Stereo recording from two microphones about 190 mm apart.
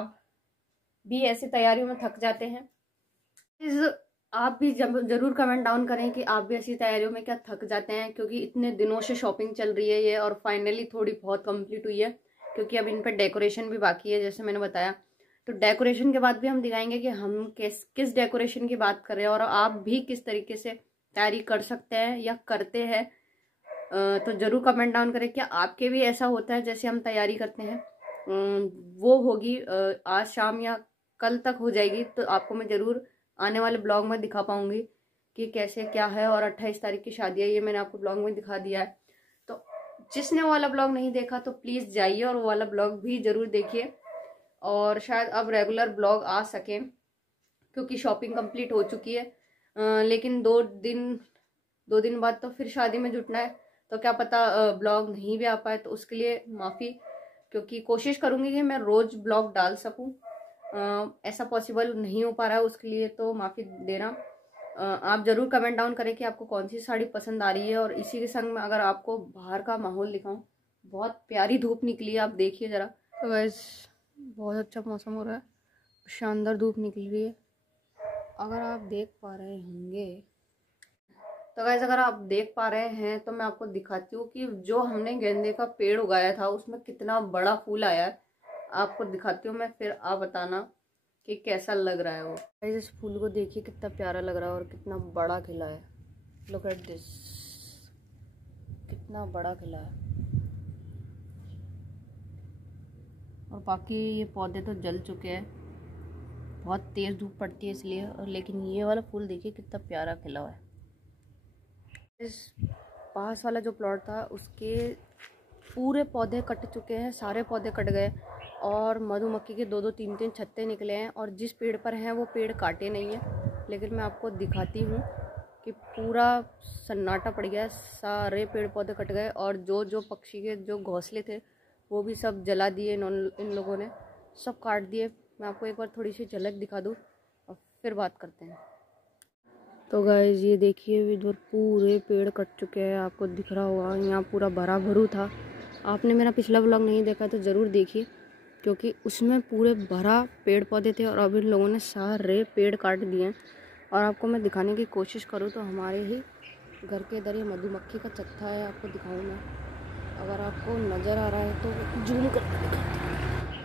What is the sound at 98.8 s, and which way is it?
A woman's voice, 25° right (ahead or behind).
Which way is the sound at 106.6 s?
Centre (ahead or behind).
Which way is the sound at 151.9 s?
20° left (ahead or behind).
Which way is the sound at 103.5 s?
20° right (ahead or behind).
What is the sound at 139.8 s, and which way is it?
A man's voice, 20° left (ahead or behind).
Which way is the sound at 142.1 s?
15° left (ahead or behind).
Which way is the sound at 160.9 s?
20° right (ahead or behind).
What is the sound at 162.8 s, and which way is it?
Vehicle, 5° right (ahead or behind).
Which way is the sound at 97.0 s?
30° right (ahead or behind).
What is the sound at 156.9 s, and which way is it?
Speech, 25° right (ahead or behind).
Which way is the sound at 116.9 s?
5° left (ahead or behind).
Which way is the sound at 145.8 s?
40° left (ahead or behind).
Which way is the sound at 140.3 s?
35° left (ahead or behind).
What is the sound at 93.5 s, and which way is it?
Speech, 5° right (ahead or behind).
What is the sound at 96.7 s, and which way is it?
Speech, 40° right (ahead or behind).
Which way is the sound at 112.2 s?
5° left (ahead or behind).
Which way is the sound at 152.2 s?
10° left (ahead or behind).